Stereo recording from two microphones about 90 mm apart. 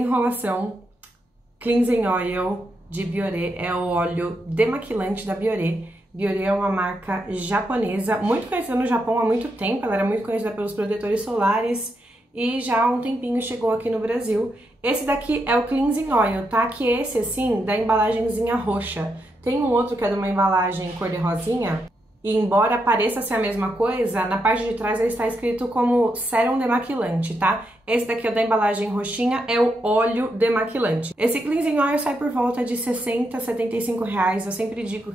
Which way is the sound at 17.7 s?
15° right (ahead or behind).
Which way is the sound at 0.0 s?
20° right (ahead or behind).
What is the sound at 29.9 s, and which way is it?
Speech, 20° right (ahead or behind).